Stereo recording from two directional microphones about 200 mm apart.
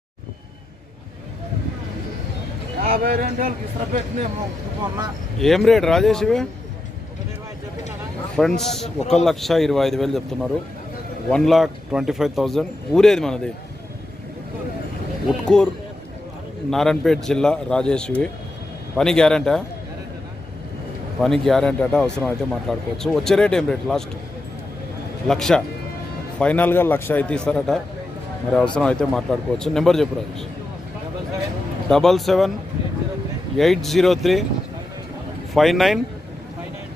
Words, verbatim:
యాభై రెండు వేలకి ఇసుర పెట్టినా ఏం రేట్ రాజేష్ ఇవి ఫ్రెండ్స్? ఒక లక్ష ఇరవై ఐదు వేలు చెప్తున్నారు. One lock twenty five thousand. ఊరేది మనది? ఉట్కూర్, నారాయణపేట జిల్లా. రాజేష్ ఇవి. పని గ్యారెంటీ? పని గ్యారెంటీ అట. అవసరం అయితే మాట్లాడుకోవచ్చు. వచ్చే రేట్ ఏం రేట్? లాస్ట్ లక్ష ఫైనల్గా లక్ష అయితే ఇస్తారట. మరి అవసరం అయితే మాట్లాడుకోవచ్చు. నెంబర్ చెప్పు Rajesh. Double seven eight zero three five nine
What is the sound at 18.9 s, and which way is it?
Speech, 5° left (ahead or behind).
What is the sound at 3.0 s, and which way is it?
Speech, 50° right (ahead or behind).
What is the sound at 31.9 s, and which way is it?
Speech, centre (ahead or behind).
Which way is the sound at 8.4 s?
Centre (ahead or behind).